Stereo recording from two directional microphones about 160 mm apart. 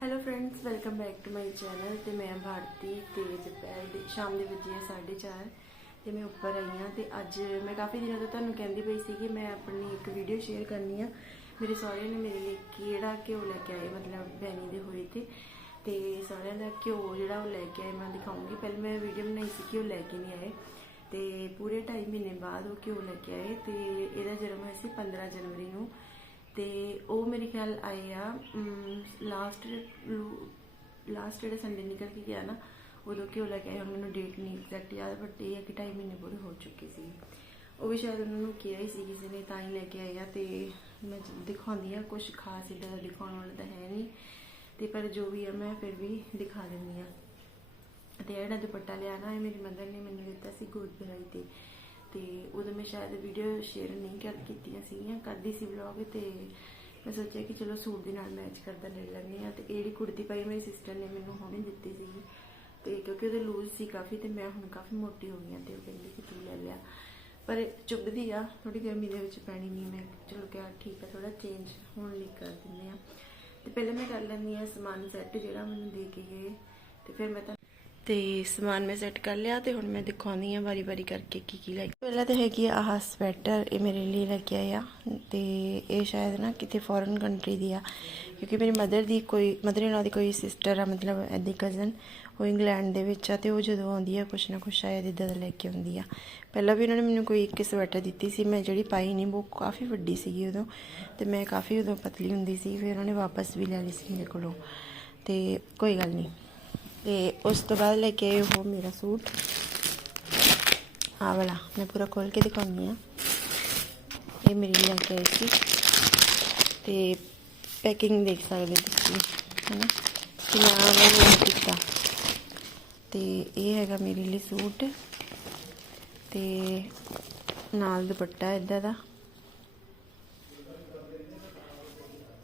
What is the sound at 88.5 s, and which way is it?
A woman's voice, centre (ahead or behind).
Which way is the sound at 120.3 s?
20° left (ahead or behind).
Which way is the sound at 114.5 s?
5° left (ahead or behind).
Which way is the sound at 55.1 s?
10° left (ahead or behind).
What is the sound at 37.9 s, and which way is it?
A woman's voice, 10° left (ahead or behind).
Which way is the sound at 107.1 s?
Centre (ahead or behind).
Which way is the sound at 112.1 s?
5° right (ahead or behind).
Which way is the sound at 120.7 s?
10° left (ahead or behind).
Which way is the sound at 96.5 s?
Centre (ahead or behind).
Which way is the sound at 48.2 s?
10° left (ahead or behind).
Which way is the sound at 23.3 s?
10° left (ahead or behind).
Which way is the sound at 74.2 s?
10° left (ahead or behind).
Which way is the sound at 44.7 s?
10° left (ahead or behind).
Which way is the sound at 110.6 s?
5° right (ahead or behind).